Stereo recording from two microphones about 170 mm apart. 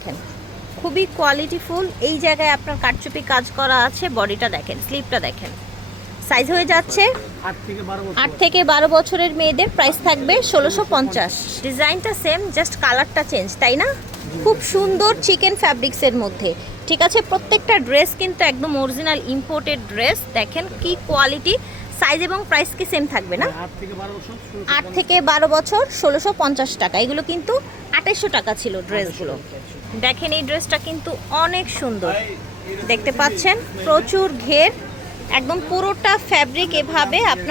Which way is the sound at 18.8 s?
10° right (ahead or behind).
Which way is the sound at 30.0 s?
10° right (ahead or behind).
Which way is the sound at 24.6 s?
20° right (ahead or behind).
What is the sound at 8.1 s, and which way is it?
A woman's voice, 30° right (ahead or behind).